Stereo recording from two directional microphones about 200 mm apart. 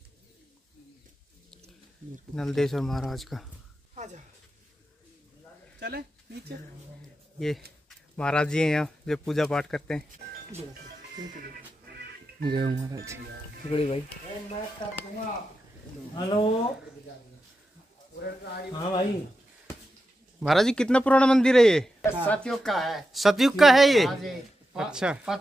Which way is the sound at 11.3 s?
45° right (ahead or behind).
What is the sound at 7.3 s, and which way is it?
Speech, centre (ahead or behind).